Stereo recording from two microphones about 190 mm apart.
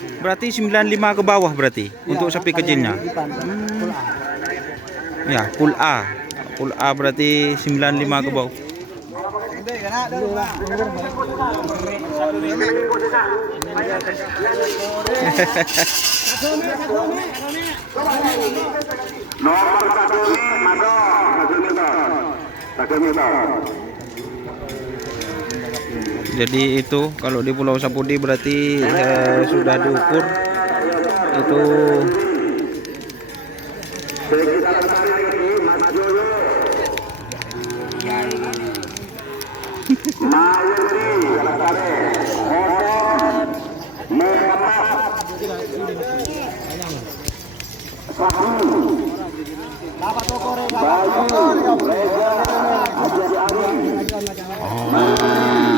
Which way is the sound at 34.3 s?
55° left (ahead or behind).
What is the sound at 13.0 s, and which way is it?
Speech, 40° left (ahead or behind).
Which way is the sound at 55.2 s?
5° left (ahead or behind).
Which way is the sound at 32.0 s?
60° left (ahead or behind).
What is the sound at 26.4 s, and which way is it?
Speech, 5° left (ahead or behind).